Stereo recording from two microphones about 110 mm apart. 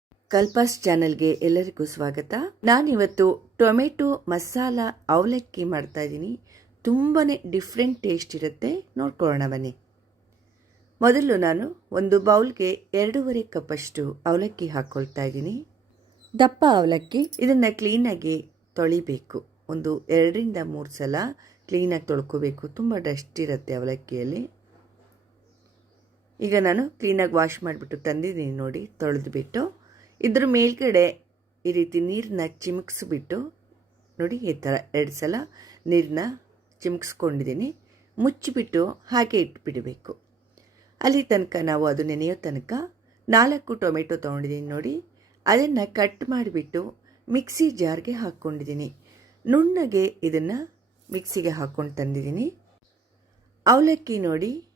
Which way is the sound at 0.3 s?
35° right (ahead or behind).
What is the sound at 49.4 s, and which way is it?
A woman's voice, 15° right (ahead or behind).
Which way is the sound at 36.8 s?
30° right (ahead or behind).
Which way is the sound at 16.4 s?
45° right (ahead or behind).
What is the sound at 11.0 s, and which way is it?
Speech, 25° right (ahead or behind).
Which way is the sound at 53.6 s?
30° right (ahead or behind).